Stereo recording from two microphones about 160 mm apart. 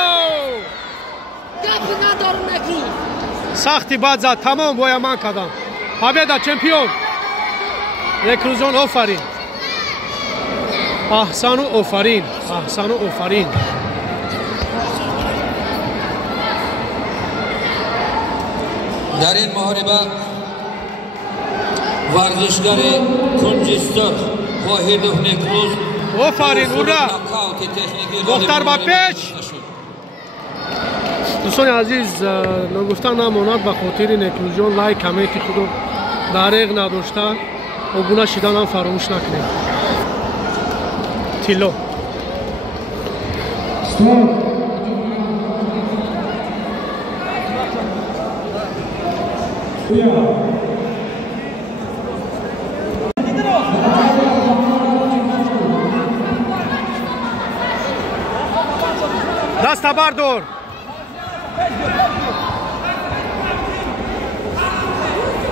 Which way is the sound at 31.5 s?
5° right (ahead or behind).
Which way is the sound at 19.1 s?
50° right (ahead or behind).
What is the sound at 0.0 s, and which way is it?
Crowd, 10° right (ahead or behind).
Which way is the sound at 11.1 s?
15° right (ahead or behind).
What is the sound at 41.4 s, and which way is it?
Speech, 5° right (ahead or behind).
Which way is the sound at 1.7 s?
70° right (ahead or behind).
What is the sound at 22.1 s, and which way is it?
A man's voice, 50° right (ahead or behind).